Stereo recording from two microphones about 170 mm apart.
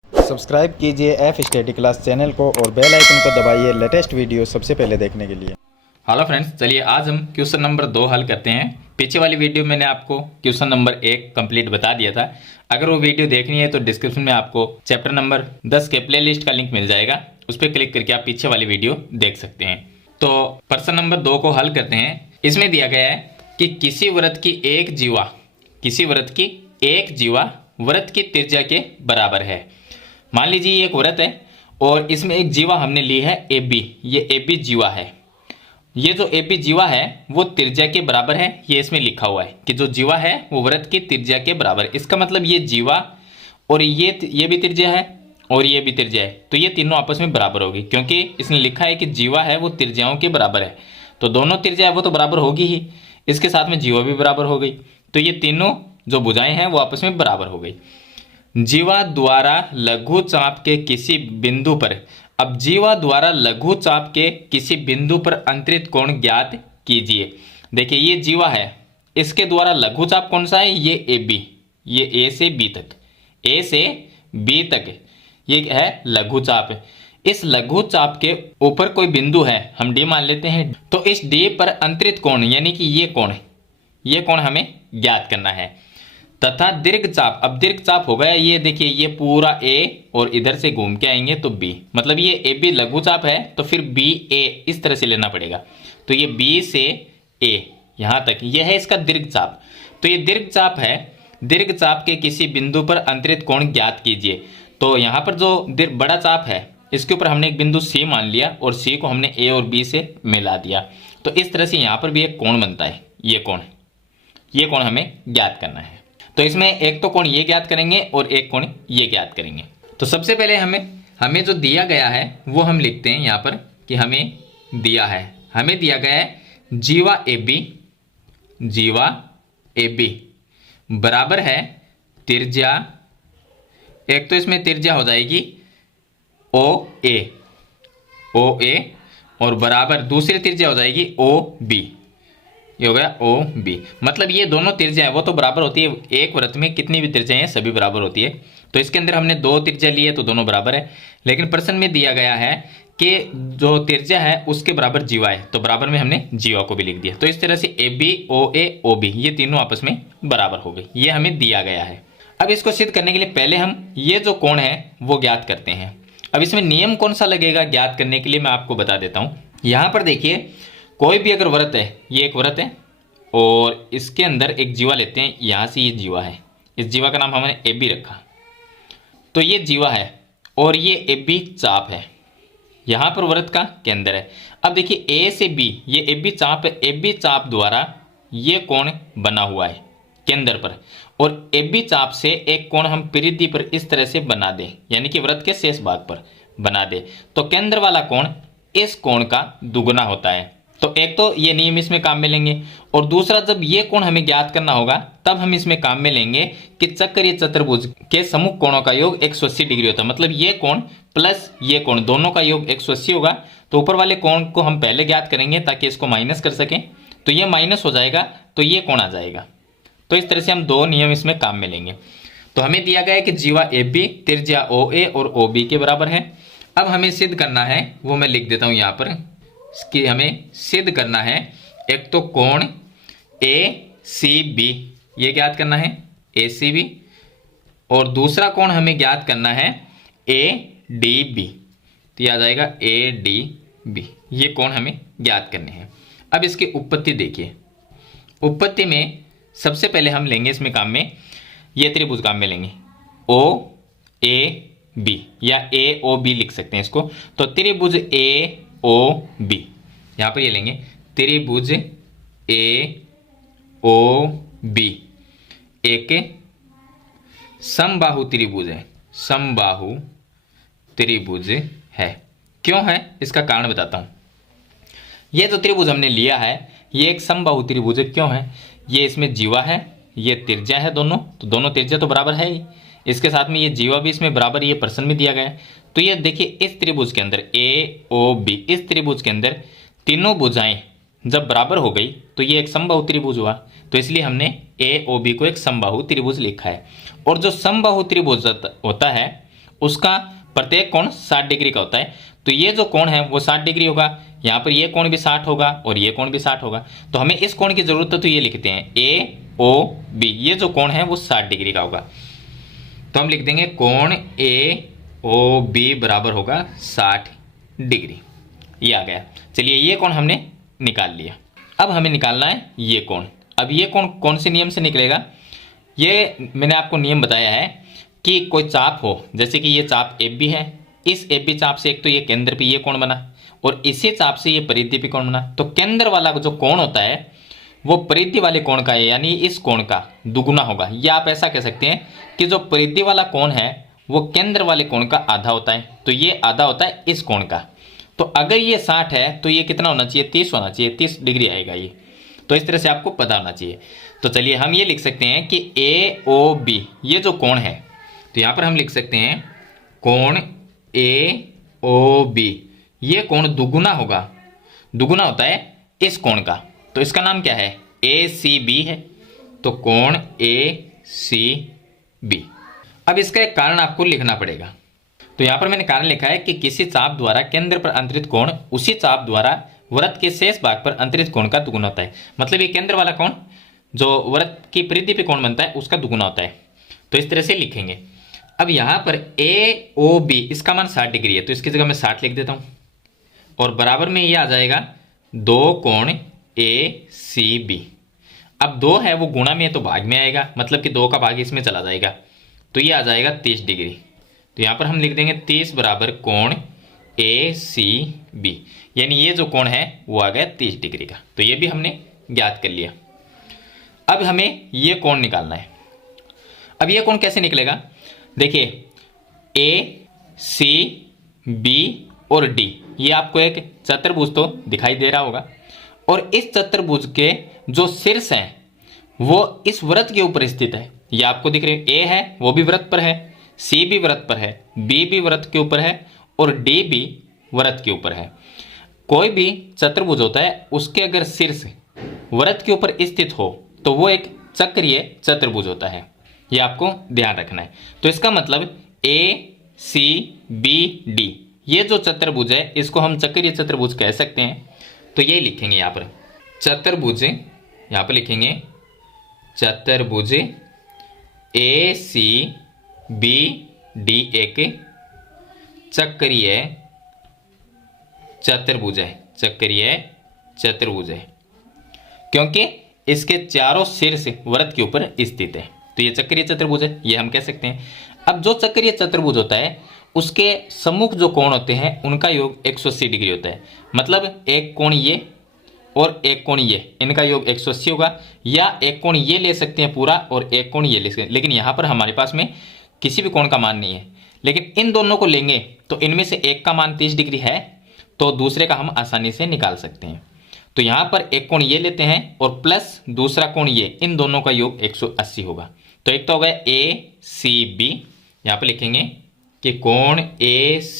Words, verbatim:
Subscribe कीजिए F study class channel को और बेल आइकन को दबाइए लेटेस्ट वीडियो सबसे पहले देखने के लिए। हेलो फ्रेंड्स, चलिए आज हम क्वेश्चन नंबर दो हल करते हैं। पीछे वाली वीडियो मैंने आपको क्वेश्चन नंबर एक कंप्लीट बता दिया था। अगर वो वीडियो देखनी है तो डिस्क्रिप्शन में आपको चैप्टर नंबर दस के प्लेलिस्ट का लिंक मिल जाएगा, उस पर क्लिक करके आप पीछे वाली वीडियो देख सकते हैं। तो प्रश्न नंबर दो को हल करते हैं। इसमें दिया गया है कि किसी व्रत की एक जीवा किसी व्रत की एक जीवा व्रत की त्रिज्या के बराबर है। मान लीजिए ये एक व्रत है और इसमें एक जीवा हमने ली है ए बी। ये ए बी जीवा है। ये जो ए बी जीवा है वो त्रिज्या के बराबर है। ये इसमें लिखा हुआ है कि जो जीवा है वो व्रत की त्रिज्या के बराबर है। इसका मतलब ये जीवा और ये ये भी त्रिज्या है और ये भी त्रिज्या है, तो ये तीनों आपस में बराबर होगी, क्योंकि इसने लिखा है कि जीवा है वो त्रिज्याओं के बराबर है। तो दोनों त्रिज्या है वो तो बराबर होगी ही, इसके साथ में जीवा भी बराबर हो गई। तो ये तीनों जो भुजाएं हैं वो आपस में बराबर हो गई। जीवा द्वारा लघु चाप के किसी बिंदु पर अब जीवा द्वारा लघु चाप के किसी बिंदु पर अंतरित कोण ज्ञात कीजिए। देखिए ये जीवा है, इसके द्वारा लघु चाप कौन सा है? ये ए बी। ये ए से बी तक ए से बी तक ये है लघु चाप। इस लघु चाप के ऊपर कोई बिंदु है, हम डी मान लेते हैं। तो इस डी पर अंतरित कोण यानी कि ये कोण ये कोण हमें ज्ञात करना है। तथा दीर्घ चाप अब दीर्घ चाप हो गया, ये देखिए ये पूरा ए और इधर से घूम के आएंगे तो बी, मतलब ये ए बी लघु चाप है तो फिर बी ए इस तरह से लेना पड़ेगा। तो ये बी से ए यहां तक ये है इसका दीर्घ चाप। तो ये दीर्घ चाप है। दीर्घ चाप के किसी बिंदु पर अंतरित कोण ज्ञात कीजिए। तो यहां पर जो बड़ा चाप है इसके ऊपर हमने एक बिंदु सी मान लिया और सी को हमने ए और बी से मिला दिया। तो इस तरह से यहां पर भी एक कोण बनता है। ये कोण ये कोण हमें ज्ञात करना है। तो इसमें एक तो कोण ये ज्ञात करेंगे और एक कोण ये ज्ञात करेंगे। तो सबसे पहले हमें हमें जो दिया गया है वो हम लिखते हैं यहाँ पर कि हमें दिया है हमें दिया गया है जीवा ए बी जीवा ए बी बराबर है त्रिज्या, एक तो इसमें त्रिज्या हो जाएगी ओ ए ओ ए और बराबर दूसरी त्रिज्या हो जाएगी ओ बी। ये हो गया ओ बी। मतलब ये दोनों त्रिज्या है वो तो बराबर होती है। एक व्रत में कितनी भी त्रिज्या है सभी बराबर होती है। तो इसके अंदर हमने दो त्रिज्या ली है तो दोनों बराबर है। लेकिन प्रश्न में दिया गया है कि जो त्रिज्या है उसके बराबर जीवा है, तो बराबर में हमने जीवा को भी लिख दिया। तो इस तरह से A B O A O B ये तीनों आपस में बराबर हो गई। ये हमें दिया गया है। अब इसको सिद्ध करने के लिए पहले हम ये जो कोण है वो ज्ञात करते हैं। अब इसमें नियम कौन सा लगेगा ज्ञात करने के लिए मैं आपको बता देता हूं। यहां पर देखिए कोई भी अगर व्रत है, ये एक व्रत है और इसके अंदर एक जीवा लेते हैं। यहां से ये जीवा है, इस जीवा का नाम हमने ए बी रखा। तो ये जीवा है और ये ए बी चाप है, यहां पर व्रत का केंद्र है। अब देखिए ए से बी ये ए बी चाप है। ए बी चाप द्वारा ये कोण बना हुआ है केंद्र पर, और ए बी चाप से एक कोण हम परिधि पर इस तरह से बना दें, यानी कि व्रत के शेष भाग पर बना दे। तो केंद्र वाला कोण इस कोण का दुगुना होता है। तो एक तो ये नियम इसमें काम में लेंगे और दूसरा जब ये कोण हमें ज्ञात करना होगा तब हम इसमें काम में लेंगे कि चक्रीय चतुर्भुज के सम्मुख कोणों का योग एक सौ अस्सी डिग्री होता है। मतलब ये कोण प्लस ये कोण दोनों का योग एक सौ अस्सी होगा। तो ऊपर वाले कोण को हम पहले ज्ञात करेंगे ताकि इसको माइनस कर सकें। तो ये माइनस हो जाएगा तो ये कोण आ जाएगा। तो इस तरह से हम दो नियम इसमें काम में लेंगे। तो हमें दिया गया है कि जीवा ए बी त्रिज्या ओ ए और ओ बी के बराबर है। अब हमें सिद्ध करना है, वो मैं लिख देता हूं यहाँ पर कि हमें सिद्ध करना है एक तो कोण ए सी बी ये ज्ञात करना है ए सी बी, और दूसरा कोण हमें ज्ञात करना है ए डी बी। तो यह आ जाएगा ए डी बी। ये कोण हमें ज्ञात करने हैं। अब इसकी उत्पत्ति देखिए। उत्पत्ति में सबसे पहले हम लेंगे इसमें काम में ये त्रिभुज काम में लेंगे ओ ए बी या ए ओ बी लिख सकते हैं इसको। तो त्रिभुज ए ओ बी यहां पर ये लेंगे त्रिभुज ए ओ बी एक समबाहु त्रिभुज है, समबाहु त्रिभुज है। क्यों है इसका कारण बताता हूं। ये जो त्रिभुज हमने लिया है ये एक समबाहु त्रिभुज क्यों है, ये इसमें जीवा है, ये त्रिज्या है दोनों, तो दोनों त्रिज्या तो बराबर है ही, इसके साथ में ये जीवा भी इसमें बराबर, ये प्रश्न में दिया गया है। तो ये देखिए इस त्रिभुज के अंदर ए ओ बी, इस त्रिभुज के अंदर तीनों भुजाएं जब बराबर हो गई तो ये एक समबाहु त्रिभुज हुआ, तो इसलिए हमने ए ओ बी को एक समबाहु त्रिभुज लिखा है। और जो समबाहु त्रिभुज होता है उसका प्रत्येक कोण साठ डिग्री का होता है, तो ये जो कोण है वो साठ डिग्री होगा, यहाँ पर ये कोण भी साठ होगा और ये कोण भी साठ होगा, तो हमें इस कोण की जरूरत है, तो ये लिखते हैं ए ओ बी, ये जो कोण है वो साठ डिग्री का होगा, तो हम लिख देंगे कोण ए ओ बी बराबर होगा साठ डिग्री। ये आ गया। चलिए ये कोण हमने निकाल लिया। अब हमें निकालना है ये कोण। अब ये कोण कौन से नियम से निकलेगा, ये मैंने आपको नियम बताया है कि कोई चाप हो, जैसे कि ये चाप ए बी है, इस ए बी चाप से एक तो ये केंद्र पे ये कोण बना और इसी चाप से ये परिधि पे कोण बना, तो केंद्र वाला जो कोण होता है वो परिधि वाले कोण का है, यानी इस कोण का दुगुना होगा। या आप ऐसा कह सकते हैं कि जो परिधि वाला कोण है वो केंद्र वाले कोण का आधा होता है, तो ये आधा होता है इस कोण का। तो अगर ये साठ है तो ये कितना होना चाहिए, तीस होना चाहिए, तीस डिग्री आएगा ये, तो इस तरह से आपको पता होना चाहिए। तो चलिए हम ये लिख सकते हैं कि ए ओ बी ये जो कोण है, तो यहाँ पर हम लिख सकते हैं कोण ए ओ बी, ये कोण दुगुना होगा, दुगुना होता है इस कोण का, तो इसका नाम क्या है, ए सी बी है, तो कोण ए सी बी। अब इसका एक कारण आपको लिखना पड़ेगा, तो यहाँ पर मैंने कारण लिखा है कि किसी चाप द्वारा केंद्र पर अंतरित कोण उसी चाप द्वारा वृत्त के शेष भाग पर अंतरित कोण का दुगुना होता है। मतलब ये केंद्र वाला कोण जो वृत्त की परिधि पे कोण बनता है उसका दुगुना होता है, तो इस तरह से लिखेंगे। अब यहाँ पर ए ओ बी इसका मान साठ डिग्री है, तो इसकी जगह मैं साठ लिख देता हूँ और बराबर में ये आ जाएगा दो कोण ए सी बी। अब दो है वो गुणा में है तो भाग में आएगा, मतलब कि दो का भाग इसमें चला जाएगा, तो ये आ जाएगा तीस डिग्री। तो यहाँ पर हम लिख देंगे तीस बराबर कोण ए सी बी, यानी ये जो कोण है वो आ गया तीस डिग्री का, तो ये भी हमने ज्ञात कर लिया। अब हमें ये कोण निकालना है। अब ये कोण कैसे निकलेगा, देखिए ए सी बी और डी, ये आपको एक चतुर्भुज तो दिखाई दे रहा होगा, और इस चतुर्भुज के जो शीर्ष हैं वो इस वृत्त के ऊपर स्थित है, ये आपको दिख रहे हैं। ए है वो भी वृत्त पर है, सी भी वृत्त पर है, बी भी वृत्त के ऊपर है और डी भी वृत्त के ऊपर है। कोई भी चतुर्भुज होता है उसके अगर शीर्ष वृत्त के ऊपर स्थित हो तो वो एक चक्रीय चतुर्भुज होता है, ये आपको ध्यान रखना है। तो इसका मतलब ए सी बी डी ये जो चतुर्भुज है इसको हम चक्रीय चतुर्भुज कह सकते हैं, तो ये लिखेंगे यहाँ पर चतुर्भुज, यहाँ पर लिखेंगे चतुर्भुज ए सी बी डी एक चक्रीय चतुर्भुज है, चक्रीय चतुर्भुज है क्योंकि इसके चारों शीर्ष वृत्त के ऊपर स्थित है, तो ये चक्रीय चतुर्भुज है, ये हम कह सकते हैं। अब जो चक्रीय चतुर्भुज होता है उसके सम्मुख जो कोण होते हैं उनका योग एक सौ अस्सी डिग्री होता है, मतलब एक कोण ये और एक कोण ये, इनका योग एक सौ अस्सी होगा, या एक कोण ये ले सकते हैं पूरा और एक कोण ये ले सकते हैं, लेकिन यहाँ पर हमारे पास में किसी भी कोण का मान नहीं है, लेकिन इन दोनों को लेंगे तो इनमें से एक का मान तीस डिग्री है तो दूसरे का हम आसानी से निकाल सकते हैं। तो यहाँ पर एक कोण ये लेते हैं और प्लस दूसरा कोण ये, इन दोनों का योग एक सौ अस्सी होगा। तो एक तो हो गया ए सी बी, यहाँ पर लिखेंगे कि कोण ए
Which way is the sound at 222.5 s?
60° left (ahead or behind).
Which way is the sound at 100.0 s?
45° left (ahead or behind).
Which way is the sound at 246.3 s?
70° left (ahead or behind).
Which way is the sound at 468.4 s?
45° left (ahead or behind).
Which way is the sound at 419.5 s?
35° left (ahead or behind).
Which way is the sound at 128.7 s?
70° left (ahead or behind).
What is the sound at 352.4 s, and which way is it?
Speech, 45° left (ahead or behind).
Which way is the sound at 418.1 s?
40° left (ahead or behind).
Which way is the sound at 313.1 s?
60° left (ahead or behind).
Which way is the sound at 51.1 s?
40° left (ahead or behind).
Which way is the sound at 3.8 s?
45° left (ahead or behind).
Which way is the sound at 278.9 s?
35° left (ahead or behind).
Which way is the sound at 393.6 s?
55° left (ahead or behind).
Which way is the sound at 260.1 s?
60° left (ahead or behind).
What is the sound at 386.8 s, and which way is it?
Speech, 50° left (ahead or behind).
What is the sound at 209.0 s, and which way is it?
Speech, 30° left (ahead or behind).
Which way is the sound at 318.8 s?
45° left (ahead or behind).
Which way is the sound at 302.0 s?
35° left (ahead or behind).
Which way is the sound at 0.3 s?
40° left (ahead or behind).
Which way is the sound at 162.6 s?
45° left (ahead or behind).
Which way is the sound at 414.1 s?
45° left (ahead or behind).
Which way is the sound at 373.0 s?
50° left (ahead or behind).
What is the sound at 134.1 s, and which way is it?
Speech, 65° left (ahead or behind).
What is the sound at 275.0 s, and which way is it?
Speech, 45° left (ahead or behind).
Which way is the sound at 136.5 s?
50° left (ahead or behind).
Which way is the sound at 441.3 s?
35° left (ahead or behind).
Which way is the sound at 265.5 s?
60° left (ahead or behind).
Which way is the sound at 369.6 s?
55° left (ahead or behind).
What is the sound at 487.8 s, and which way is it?
Speech, 30° left (ahead or behind).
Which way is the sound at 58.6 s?
45° left (ahead or behind).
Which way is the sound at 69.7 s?
35° left (ahead or behind).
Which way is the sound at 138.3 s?
65° left (ahead or behind).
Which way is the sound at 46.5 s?
35° left (ahead or behind).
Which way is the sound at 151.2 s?
55° left (ahead or behind).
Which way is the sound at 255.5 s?
35° left (ahead or behind).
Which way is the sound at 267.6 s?
60° left (ahead or behind).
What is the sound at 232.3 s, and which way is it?
Speech, 65° left (ahead or behind).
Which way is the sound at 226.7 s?
70° left (ahead or behind).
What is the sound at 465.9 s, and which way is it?
Speech, 45° left (ahead or behind).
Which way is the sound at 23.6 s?
55° left (ahead or behind).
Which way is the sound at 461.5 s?
45° left (ahead or behind).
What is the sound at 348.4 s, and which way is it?
Speech, 35° left (ahead or behind).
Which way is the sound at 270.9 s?
60° left (ahead or behind).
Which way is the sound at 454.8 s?
55° left (ahead or behind).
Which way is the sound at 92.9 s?
35° left (ahead or behind).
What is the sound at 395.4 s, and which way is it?
Speech, 55° left (ahead or behind).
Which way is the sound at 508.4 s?
50° left (ahead or behind).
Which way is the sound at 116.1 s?
40° left (ahead or behind).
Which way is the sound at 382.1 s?
50° left (ahead or behind).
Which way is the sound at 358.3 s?
60° left (ahead or behind).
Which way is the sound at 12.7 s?
55° left (ahead or behind).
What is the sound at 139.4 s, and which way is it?
Speech, 60° left (ahead or behind).